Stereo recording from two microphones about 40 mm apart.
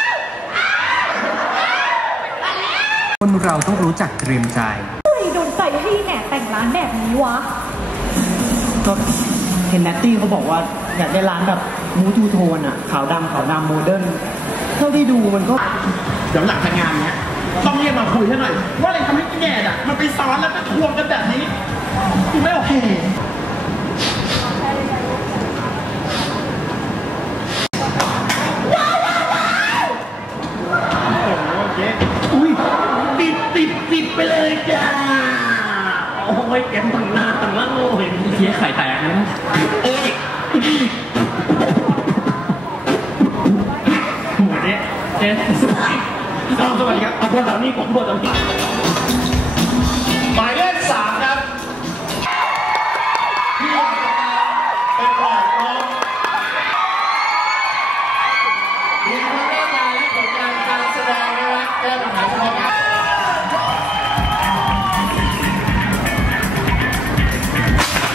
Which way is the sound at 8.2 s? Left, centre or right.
Right.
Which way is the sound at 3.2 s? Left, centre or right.
Centre.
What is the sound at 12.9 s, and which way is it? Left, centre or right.
Speech, right.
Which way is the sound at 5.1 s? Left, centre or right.
Right.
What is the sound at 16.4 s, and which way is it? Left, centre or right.
A woman's voice, centre.